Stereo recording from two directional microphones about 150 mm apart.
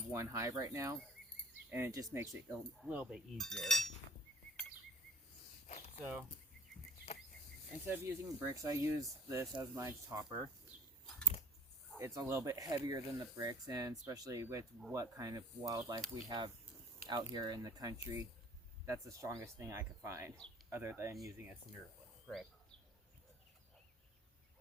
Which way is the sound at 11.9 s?
20° right (ahead or behind).